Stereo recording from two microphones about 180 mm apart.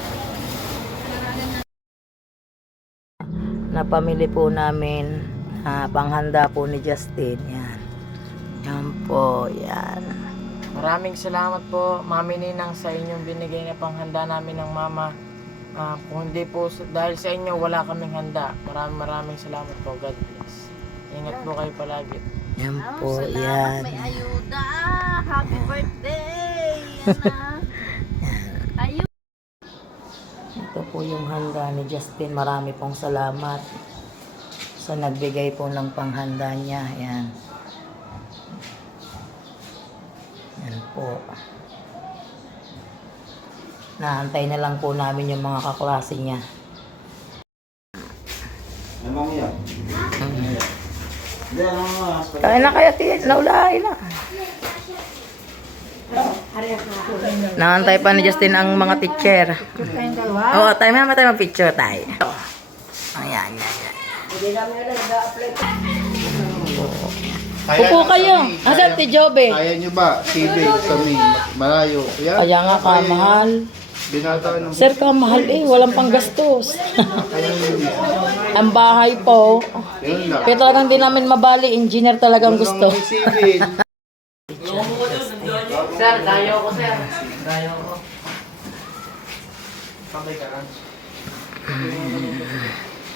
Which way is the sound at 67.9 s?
30° right (ahead or behind).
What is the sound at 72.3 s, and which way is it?
A woman's voice, 30° right (ahead or behind).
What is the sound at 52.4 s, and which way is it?
Speech, 10° right (ahead or behind).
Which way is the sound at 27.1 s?
15° right (ahead or behind).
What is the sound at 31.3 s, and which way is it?
Speech, 10° right (ahead or behind).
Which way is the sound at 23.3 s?
20° right (ahead or behind).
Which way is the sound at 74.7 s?
35° right (ahead or behind).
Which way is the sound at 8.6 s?
Centre (ahead or behind).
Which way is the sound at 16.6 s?
15° right (ahead or behind).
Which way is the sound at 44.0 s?
10° right (ahead or behind).